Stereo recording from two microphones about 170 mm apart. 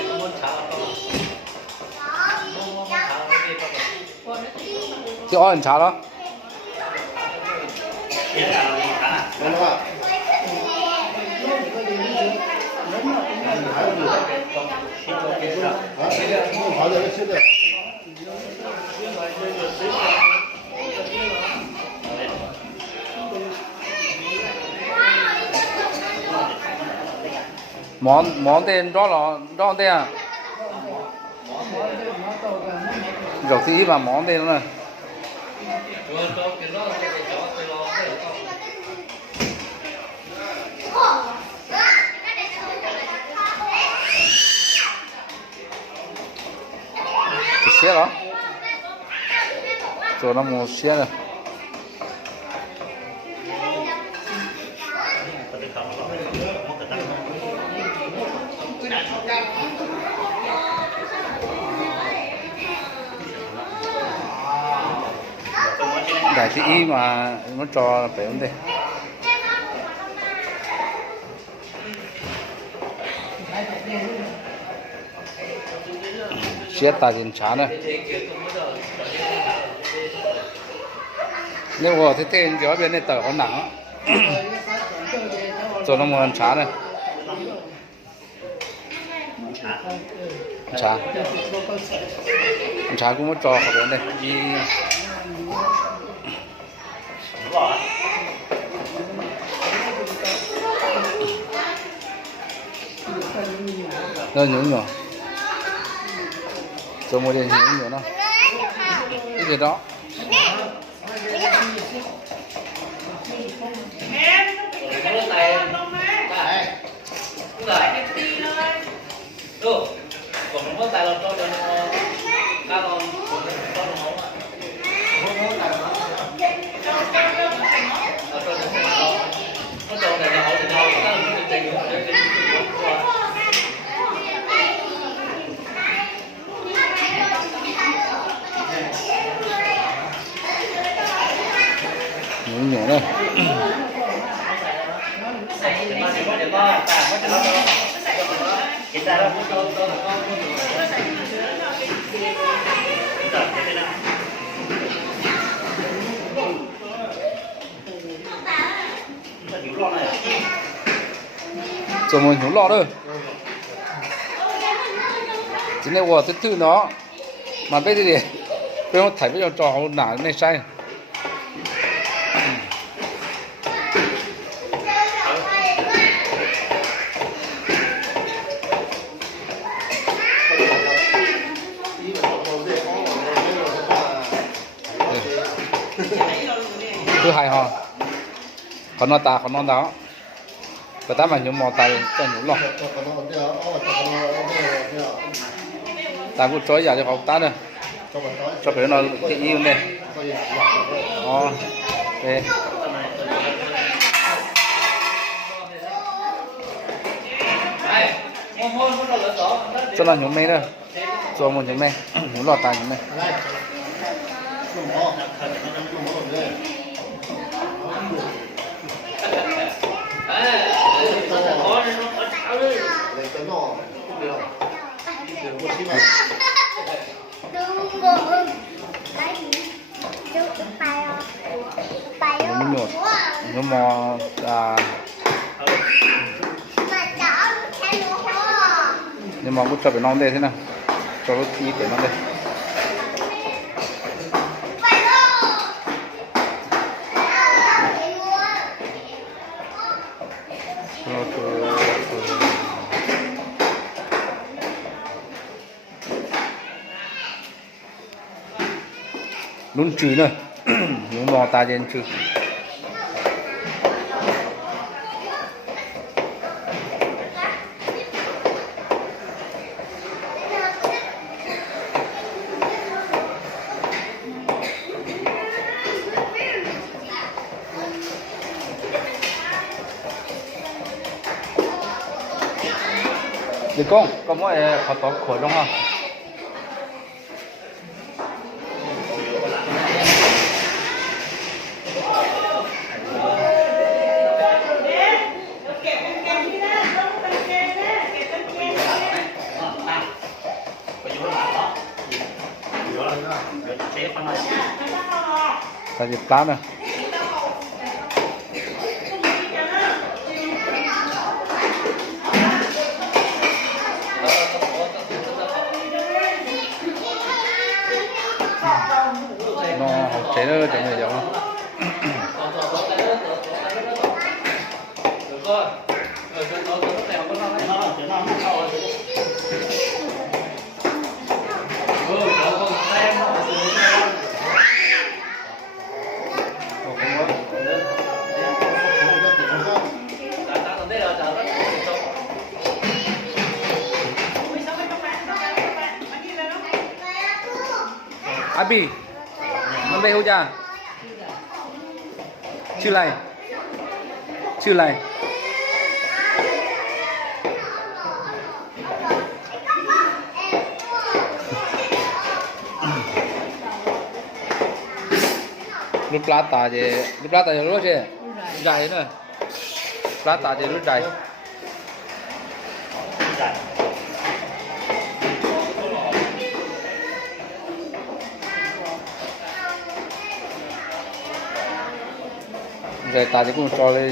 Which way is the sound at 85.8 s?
20° left (ahead or behind).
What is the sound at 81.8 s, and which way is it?
A child's voice, 25° left (ahead or behind).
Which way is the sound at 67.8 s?
15° left (ahead or behind).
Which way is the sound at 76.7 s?
30° left (ahead or behind).